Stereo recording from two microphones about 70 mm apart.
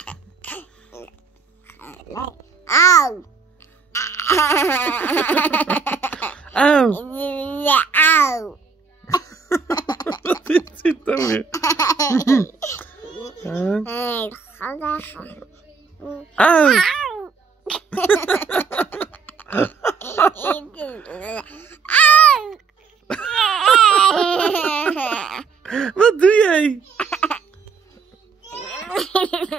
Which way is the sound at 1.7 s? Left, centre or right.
Left.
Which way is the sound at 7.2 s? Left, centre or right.
Left.